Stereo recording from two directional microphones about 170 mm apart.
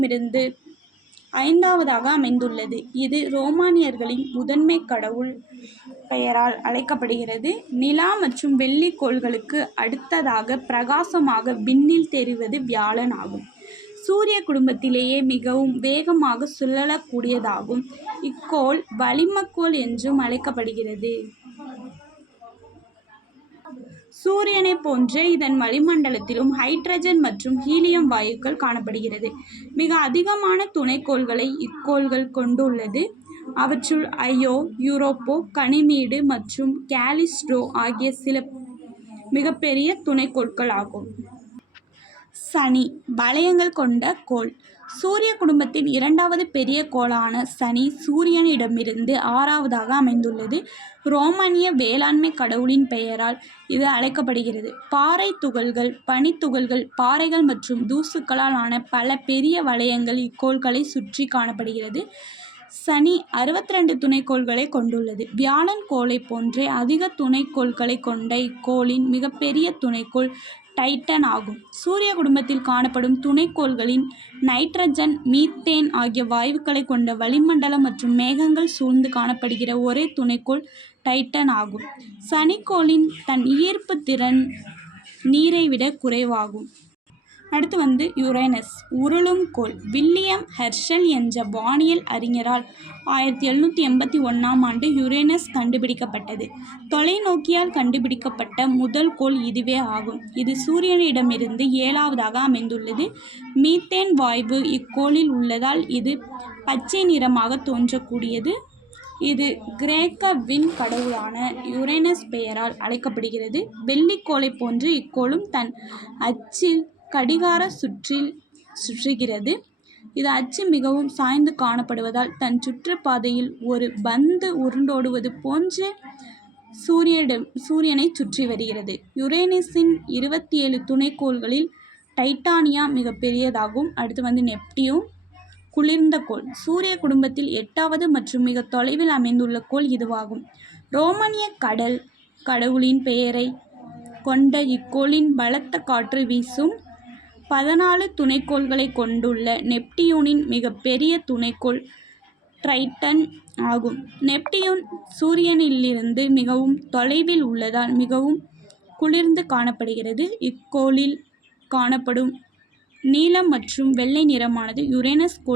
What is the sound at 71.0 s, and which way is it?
A woman's voice, 30° right (ahead or behind).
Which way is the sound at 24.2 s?
25° right (ahead or behind).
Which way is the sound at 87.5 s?
35° right (ahead or behind).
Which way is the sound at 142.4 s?
25° right (ahead or behind).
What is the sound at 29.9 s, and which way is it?
A woman's voice, 25° right (ahead or behind).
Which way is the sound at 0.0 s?
25° right (ahead or behind).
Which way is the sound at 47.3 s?
30° right (ahead or behind).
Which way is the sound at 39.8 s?
30° right (ahead or behind).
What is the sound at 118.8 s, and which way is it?
A woman's voice, 25° right (ahead or behind).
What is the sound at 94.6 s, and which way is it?
A woman's voice, 35° right (ahead or behind).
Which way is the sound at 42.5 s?
30° right (ahead or behind).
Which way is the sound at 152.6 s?
30° right (ahead or behind).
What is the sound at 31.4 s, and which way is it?
A woman's voice, 30° right (ahead or behind).